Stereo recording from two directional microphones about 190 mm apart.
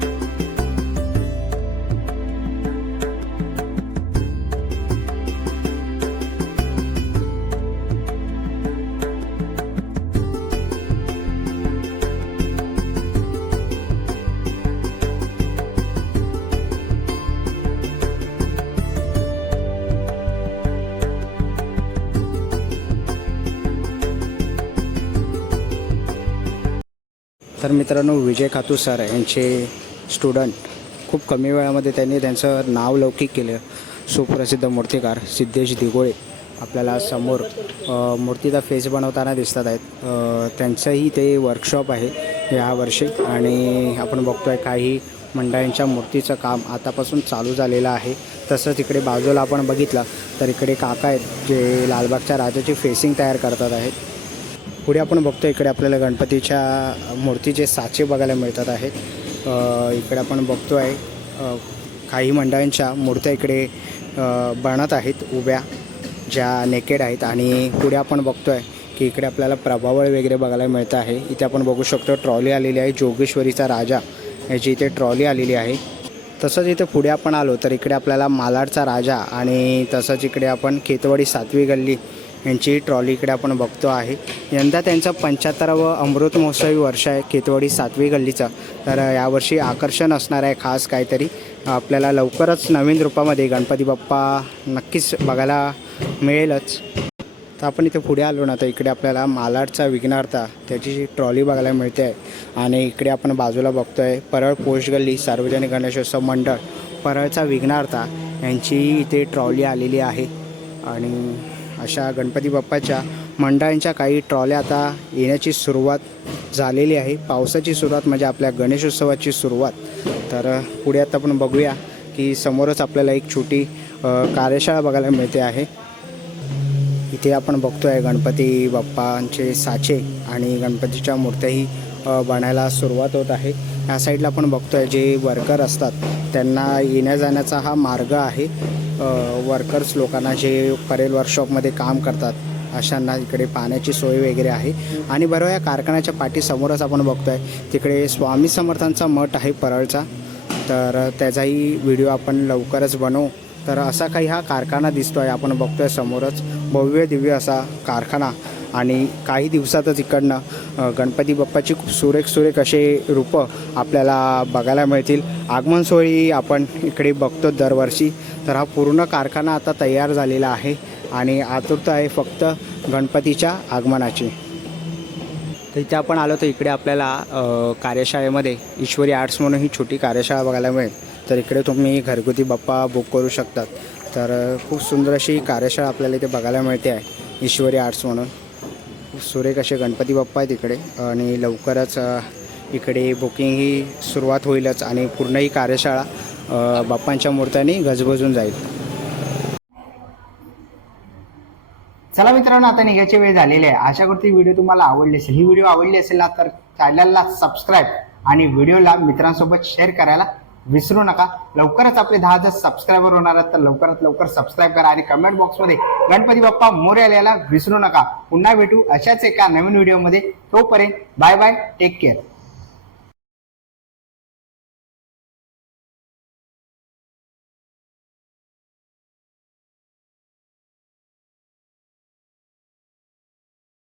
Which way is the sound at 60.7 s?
15° left (ahead or behind).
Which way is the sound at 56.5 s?
50° left (ahead or behind).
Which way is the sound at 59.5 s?
25° left (ahead or behind).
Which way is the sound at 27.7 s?
15° left (ahead or behind).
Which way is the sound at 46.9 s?
15° left (ahead or behind).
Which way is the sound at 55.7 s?
35° left (ahead or behind).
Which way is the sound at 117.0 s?
30° left (ahead or behind).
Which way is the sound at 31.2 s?
40° left (ahead or behind).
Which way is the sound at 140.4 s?
20° left (ahead or behind).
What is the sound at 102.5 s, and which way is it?
Speech, 20° left (ahead or behind).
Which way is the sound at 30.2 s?
25° left (ahead or behind).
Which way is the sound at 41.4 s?
40° left (ahead or behind).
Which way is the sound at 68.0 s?
30° left (ahead or behind).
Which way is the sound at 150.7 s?
20° left (ahead or behind).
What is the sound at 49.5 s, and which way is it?
Speech, 25° left (ahead or behind).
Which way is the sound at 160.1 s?
25° left (ahead or behind).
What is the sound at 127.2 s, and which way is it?
Speech, 15° left (ahead or behind).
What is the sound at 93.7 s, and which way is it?
Speech, 25° left (ahead or behind).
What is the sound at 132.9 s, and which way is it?
Speech, 35° left (ahead or behind).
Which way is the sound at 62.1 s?
15° left (ahead or behind).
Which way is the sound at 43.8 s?
25° left (ahead or behind).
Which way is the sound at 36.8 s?
20° left (ahead or behind).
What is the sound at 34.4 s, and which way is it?
Speech, 45° left (ahead or behind).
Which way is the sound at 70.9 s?
25° left (ahead or behind).